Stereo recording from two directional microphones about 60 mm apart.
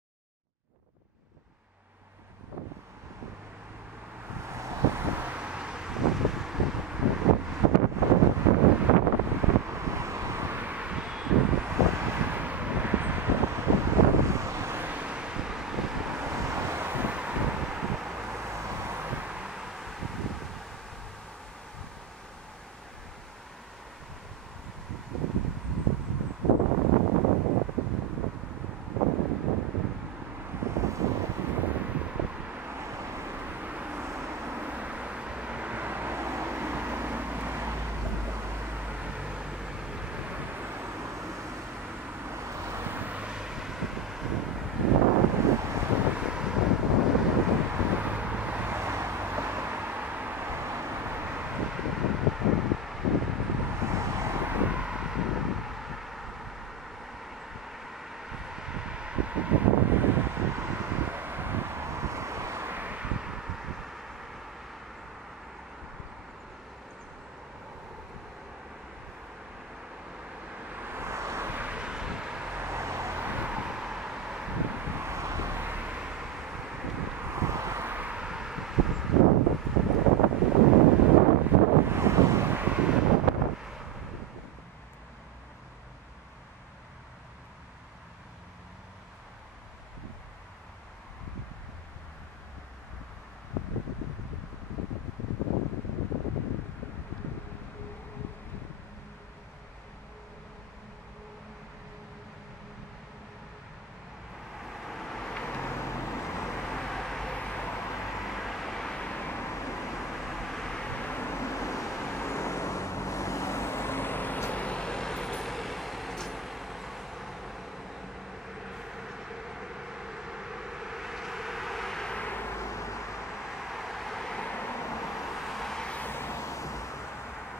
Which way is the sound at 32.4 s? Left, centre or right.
Right.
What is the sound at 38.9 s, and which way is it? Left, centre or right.
Vehicle, right.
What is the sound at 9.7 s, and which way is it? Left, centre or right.
Vehicle, right.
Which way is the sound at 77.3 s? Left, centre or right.
Right.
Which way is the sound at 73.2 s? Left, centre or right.
Right.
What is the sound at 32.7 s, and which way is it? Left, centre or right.
Vehicle, right.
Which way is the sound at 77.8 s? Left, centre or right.
Right.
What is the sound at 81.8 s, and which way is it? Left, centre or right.
Wind noise, right.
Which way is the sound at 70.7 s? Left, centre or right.
Right.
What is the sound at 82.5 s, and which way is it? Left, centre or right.
Vehicle, right.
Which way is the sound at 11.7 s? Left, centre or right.
Right.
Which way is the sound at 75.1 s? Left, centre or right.
Right.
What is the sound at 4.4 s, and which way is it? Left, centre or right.
Vehicle, right.